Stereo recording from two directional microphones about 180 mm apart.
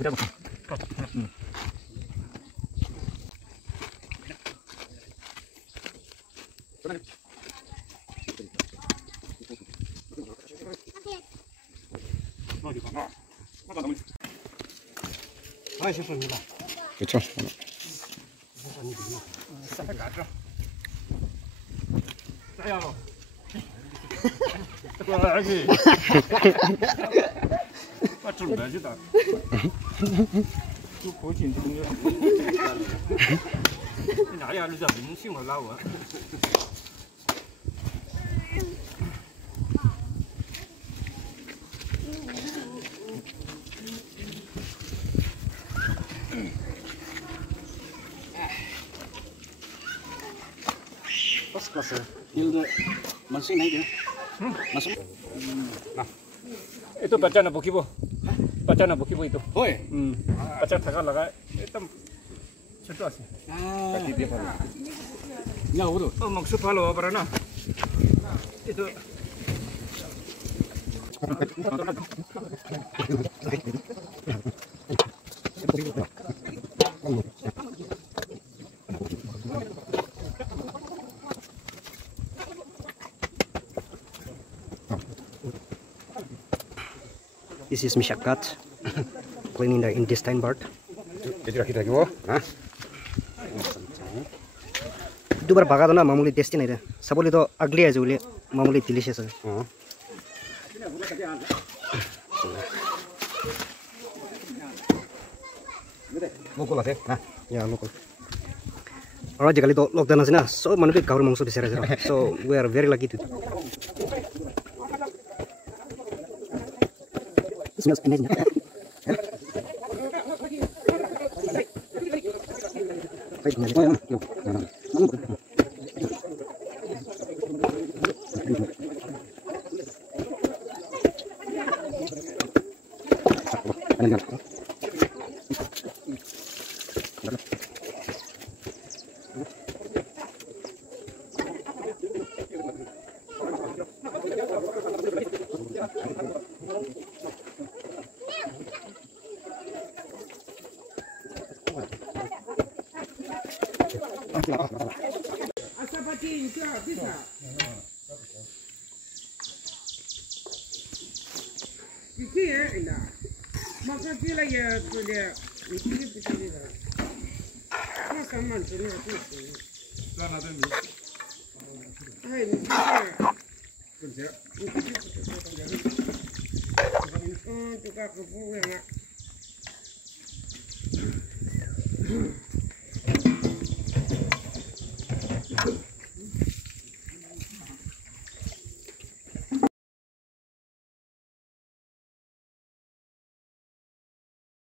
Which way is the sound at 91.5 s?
10° right (ahead or behind).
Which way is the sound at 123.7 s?
Centre (ahead or behind).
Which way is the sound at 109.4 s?
5° left (ahead or behind).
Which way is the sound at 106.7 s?
5° left (ahead or behind).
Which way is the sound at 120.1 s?
55° right (ahead or behind).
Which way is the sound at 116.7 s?
60° right (ahead or behind).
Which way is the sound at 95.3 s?
5° left (ahead or behind).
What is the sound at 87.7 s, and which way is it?
Speech, 5° left (ahead or behind).